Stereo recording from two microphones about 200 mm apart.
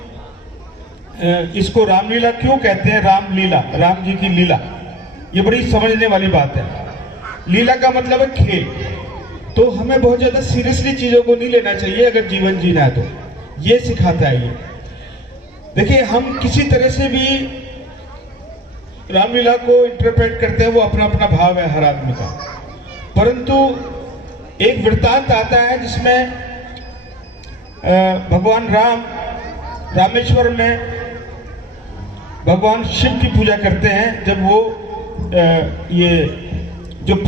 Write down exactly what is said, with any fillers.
इसको रामलीला क्यों कहते हैं? रामलीला, राम जी की लीला, ये बड़ी समझने वाली बात है। लीला का मतलब है खेल। तो हमें बहुत ज्यादा सीरियसली चीजों को नहीं लेना चाहिए अगर जीवन जीना है तो, ये सिखाता है ये। देखिए, हम किसी तरह से भी रामलीला को इंटरप्रेट करते हैं, वो अपना अपना भाव है हर आदमी का। परंतु एक वृत्तांत आता है जिसमें भगवान राम रामेश्वर में भगवान शिव की पूजा करते हैं। जब वो ये जो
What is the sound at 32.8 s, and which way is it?
A man's voice, 60° left (ahead or behind).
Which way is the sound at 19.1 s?
60° left (ahead or behind).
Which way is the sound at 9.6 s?
60° left (ahead or behind).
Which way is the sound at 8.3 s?
60° left (ahead or behind).